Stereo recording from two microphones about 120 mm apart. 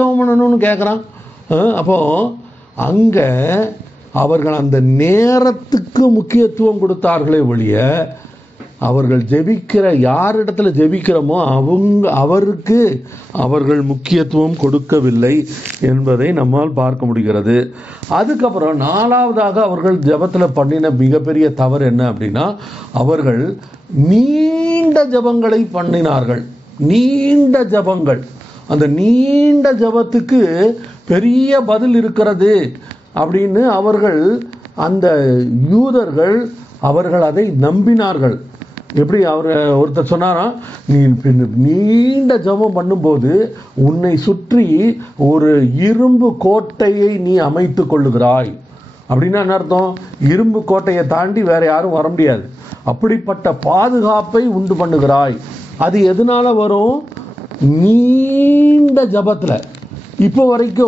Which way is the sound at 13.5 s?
5° left (ahead or behind).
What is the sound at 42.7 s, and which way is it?
Speech, 20° left (ahead or behind).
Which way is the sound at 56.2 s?
60° left (ahead or behind).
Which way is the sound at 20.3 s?
Centre (ahead or behind).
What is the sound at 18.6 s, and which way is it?
Speech, 20° right (ahead or behind).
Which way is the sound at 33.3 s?
20° left (ahead or behind).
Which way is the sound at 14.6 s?
20° right (ahead or behind).